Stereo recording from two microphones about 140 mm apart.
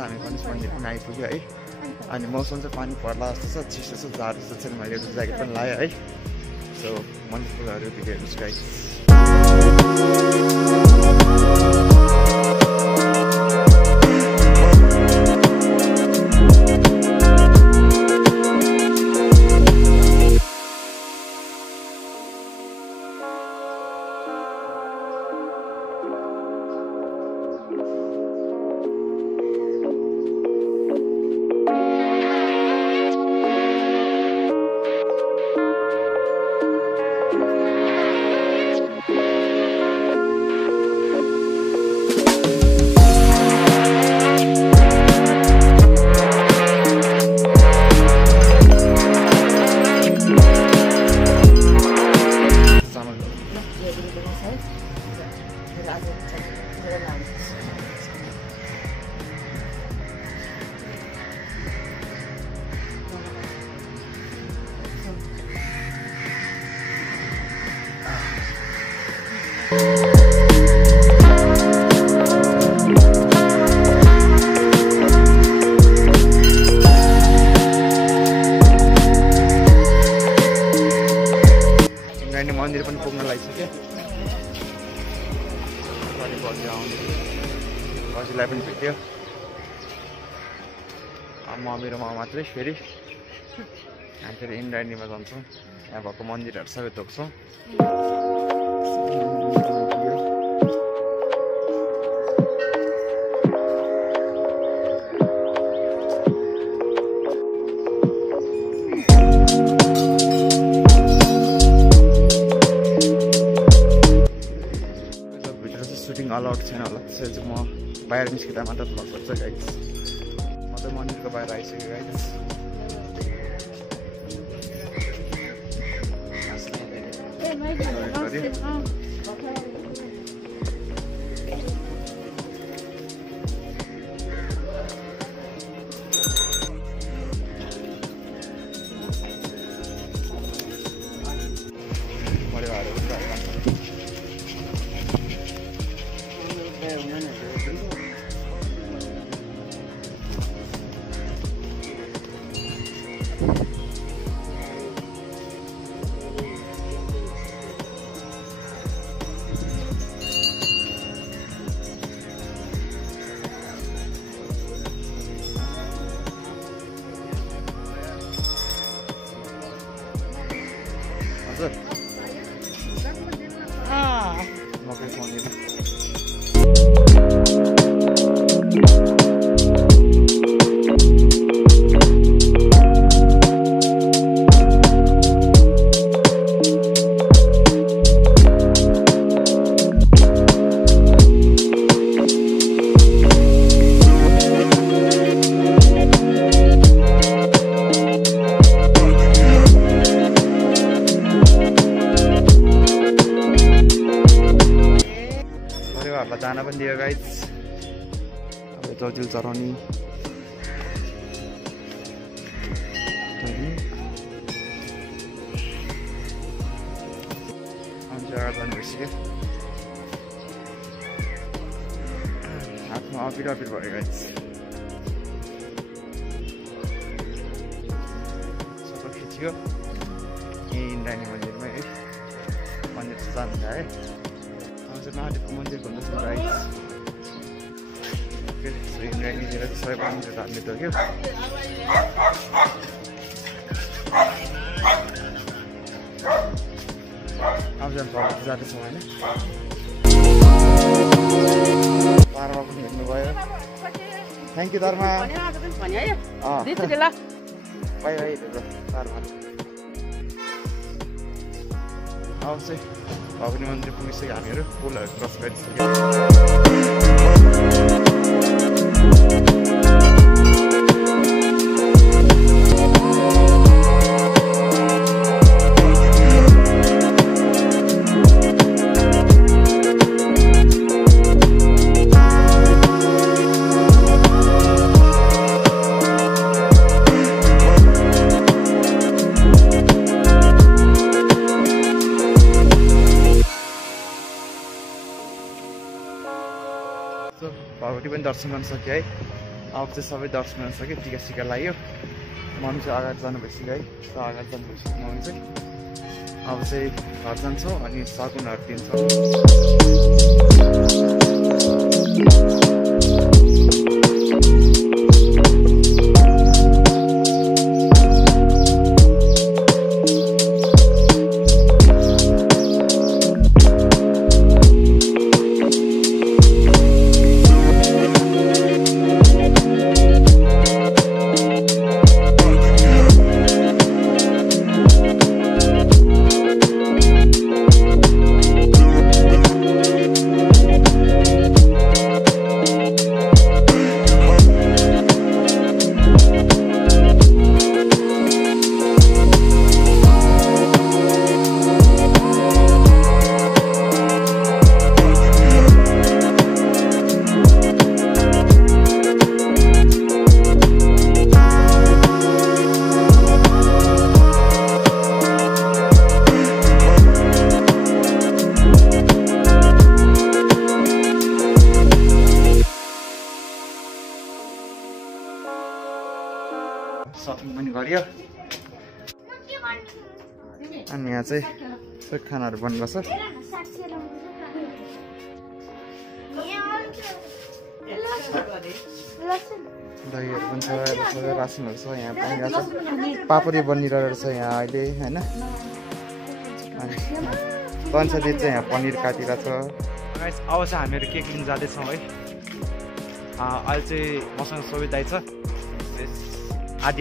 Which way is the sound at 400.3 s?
15° left (ahead or behind).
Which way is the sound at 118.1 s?
5° right (ahead or behind).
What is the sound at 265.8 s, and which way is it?
Music, 5° right (ahead or behind).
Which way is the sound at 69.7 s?
Centre (ahead or behind).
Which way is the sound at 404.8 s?
20° left (ahead or behind).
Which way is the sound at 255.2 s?
15° right (ahead or behind).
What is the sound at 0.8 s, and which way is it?
Speech, centre (ahead or behind).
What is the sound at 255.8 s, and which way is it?
Speech, centre (ahead or behind).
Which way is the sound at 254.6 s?
25° right (ahead or behind).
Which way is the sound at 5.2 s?
Centre (ahead or behind).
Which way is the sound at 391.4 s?
25° right (ahead or behind).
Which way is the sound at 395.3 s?
Centre (ahead or behind).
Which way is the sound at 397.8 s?
20° right (ahead or behind).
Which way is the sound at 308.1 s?
Centre (ahead or behind).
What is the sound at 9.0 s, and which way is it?
Music, centre (ahead or behind).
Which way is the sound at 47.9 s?
Centre (ahead or behind).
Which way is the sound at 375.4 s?
Centre (ahead or behind).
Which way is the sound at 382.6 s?
20° right (ahead or behind).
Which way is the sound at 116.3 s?
Centre (ahead or behind).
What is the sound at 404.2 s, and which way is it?
Speech, centre (ahead or behind).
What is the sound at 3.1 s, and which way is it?
Speech, centre (ahead or behind).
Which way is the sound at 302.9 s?
20° left (ahead or behind).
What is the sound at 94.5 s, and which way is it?
Speech, centre (ahead or behind).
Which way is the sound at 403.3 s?
20° left (ahead or behind).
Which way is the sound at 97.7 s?
Centre (ahead or behind).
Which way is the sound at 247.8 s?
15° left (ahead or behind).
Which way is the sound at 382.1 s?
35° right (ahead or behind).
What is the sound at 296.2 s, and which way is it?
Music, 5° right (ahead or behind).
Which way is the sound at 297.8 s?
5° right (ahead or behind).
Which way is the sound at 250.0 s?
Centre (ahead or behind).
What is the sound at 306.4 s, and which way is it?
Music, centre (ahead or behind).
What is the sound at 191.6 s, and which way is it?
Music, 5° right (ahead or behind).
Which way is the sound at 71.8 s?
Centre (ahead or behind).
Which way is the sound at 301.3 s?
Centre (ahead or behind).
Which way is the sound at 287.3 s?
Centre (ahead or behind).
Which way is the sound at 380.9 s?
15° right (ahead or behind).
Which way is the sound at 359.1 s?
Centre (ahead or behind).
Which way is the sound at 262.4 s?
Centre (ahead or behind).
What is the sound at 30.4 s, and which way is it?
Music, centre (ahead or behind).